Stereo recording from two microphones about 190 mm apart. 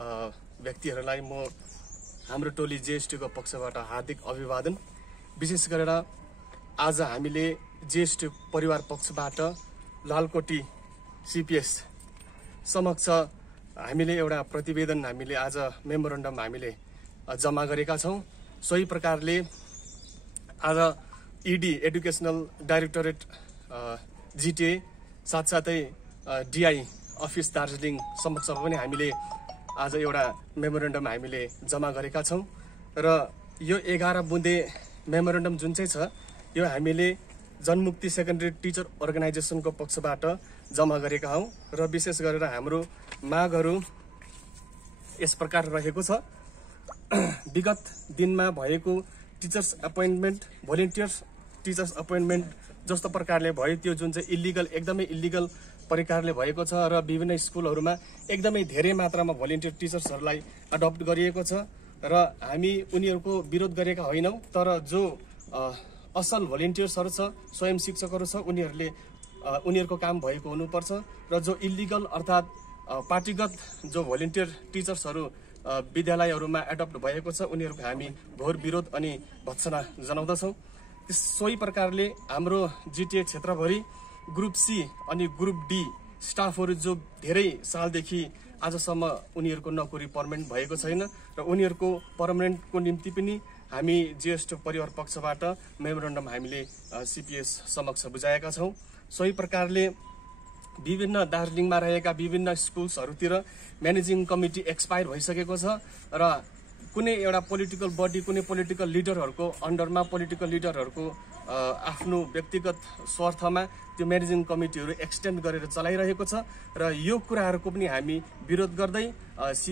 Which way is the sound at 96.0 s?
15° left (ahead or behind).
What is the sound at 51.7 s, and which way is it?
A man's voice, centre (ahead or behind).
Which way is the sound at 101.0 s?
5° left (ahead or behind).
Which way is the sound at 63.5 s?
55° left (ahead or behind).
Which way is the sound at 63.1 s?
30° left (ahead or behind).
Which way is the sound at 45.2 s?
5° right (ahead or behind).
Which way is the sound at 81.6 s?
10° left (ahead or behind).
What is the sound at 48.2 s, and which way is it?
Speech, 30° right (ahead or behind).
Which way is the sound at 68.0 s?
35° left (ahead or behind).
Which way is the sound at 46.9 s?
10° right (ahead or behind).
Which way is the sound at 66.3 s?
45° left (ahead or behind).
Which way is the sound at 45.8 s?
15° right (ahead or behind).